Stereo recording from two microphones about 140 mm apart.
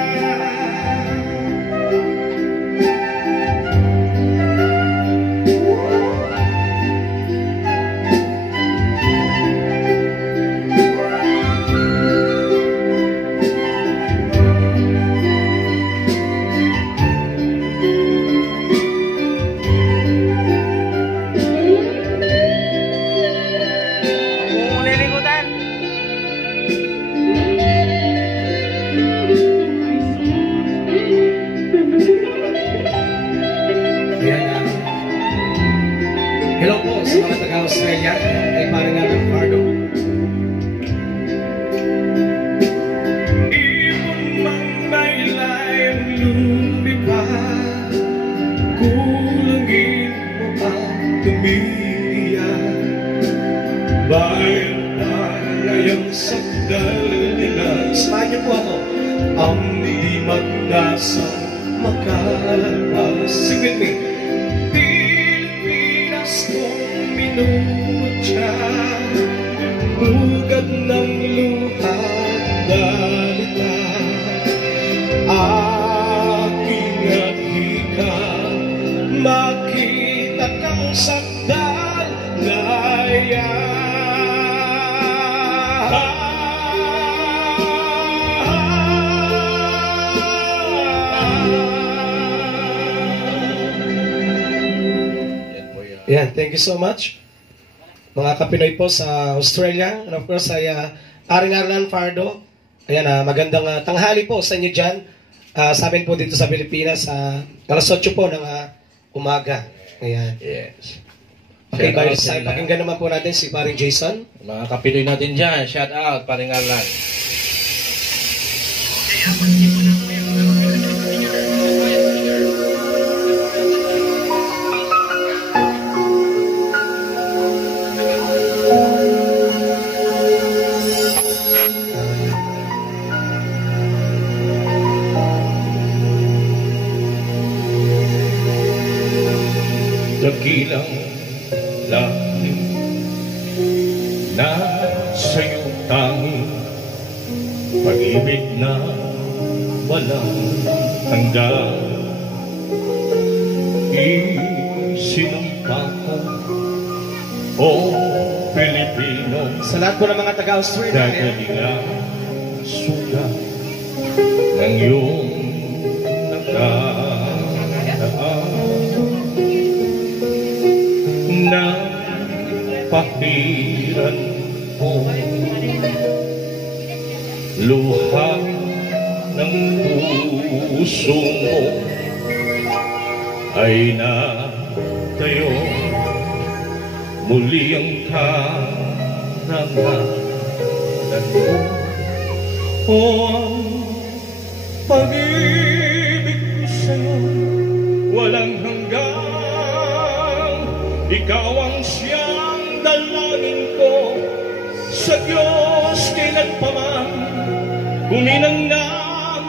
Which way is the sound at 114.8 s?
35° right (ahead or behind).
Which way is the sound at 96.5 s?
25° right (ahead or behind).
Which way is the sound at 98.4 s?
25° right (ahead or behind).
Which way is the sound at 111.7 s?
25° right (ahead or behind).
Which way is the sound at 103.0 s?
25° right (ahead or behind).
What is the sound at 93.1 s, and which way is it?
Music, 25° right (ahead or behind).